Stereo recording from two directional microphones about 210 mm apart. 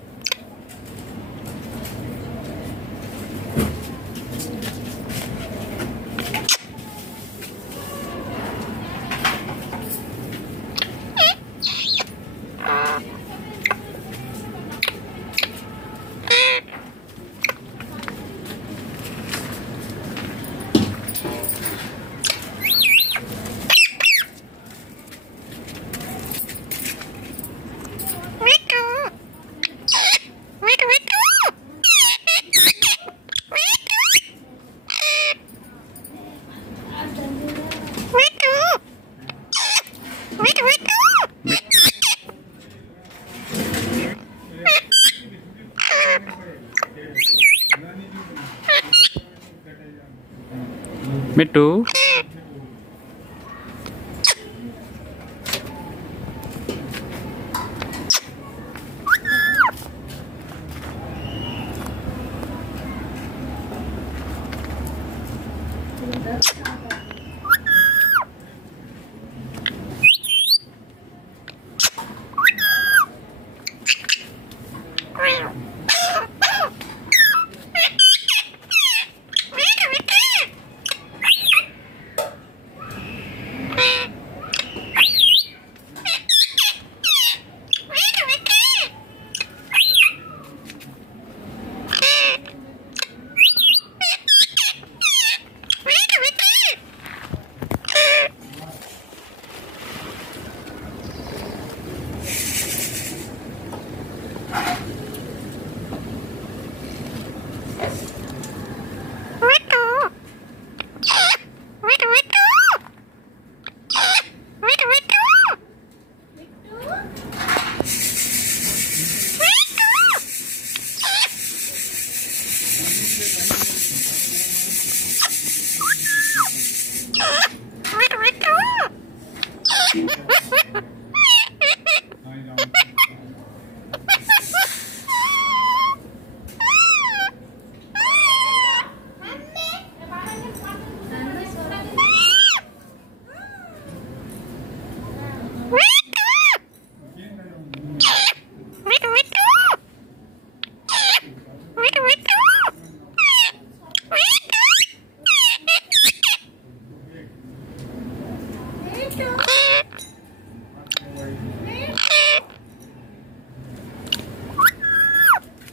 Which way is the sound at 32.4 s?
45° right (ahead or behind).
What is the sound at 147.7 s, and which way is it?
Owl, 30° right (ahead or behind).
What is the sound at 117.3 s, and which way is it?
Dishes, 50° left (ahead or behind).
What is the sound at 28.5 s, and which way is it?
Cat, 40° right (ahead or behind).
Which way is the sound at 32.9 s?
45° right (ahead or behind).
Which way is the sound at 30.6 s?
45° right (ahead or behind).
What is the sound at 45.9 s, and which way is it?
Frog, 40° right (ahead or behind).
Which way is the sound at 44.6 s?
15° right (ahead or behind).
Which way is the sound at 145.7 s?
30° right (ahead or behind).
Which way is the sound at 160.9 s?
20° right (ahead or behind).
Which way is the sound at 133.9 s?
20° right (ahead or behind).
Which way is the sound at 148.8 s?
30° right (ahead or behind).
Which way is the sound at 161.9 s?
20° right (ahead or behind).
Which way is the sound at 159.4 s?
20° right (ahead or behind).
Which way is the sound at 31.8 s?
25° right (ahead or behind).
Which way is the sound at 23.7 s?
40° right (ahead or behind).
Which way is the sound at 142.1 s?
25° right (ahead or behind).